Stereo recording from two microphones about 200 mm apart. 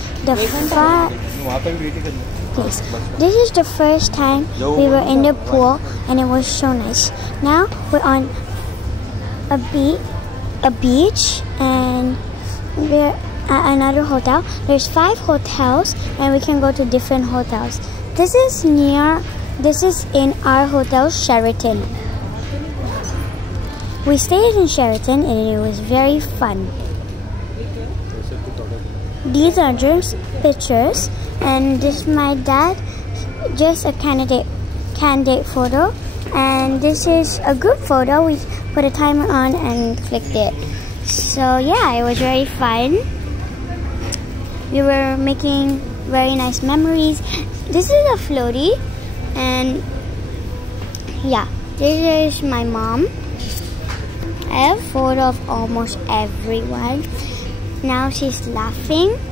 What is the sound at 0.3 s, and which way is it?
A woman's voice, 25° left (ahead or behind).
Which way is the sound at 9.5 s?
25° left (ahead or behind).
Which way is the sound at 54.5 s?
30° left (ahead or behind).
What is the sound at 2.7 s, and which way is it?
A woman's voice, 25° left (ahead or behind).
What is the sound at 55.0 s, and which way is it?
Speech, 15° left (ahead or behind).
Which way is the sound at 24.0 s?
20° left (ahead or behind).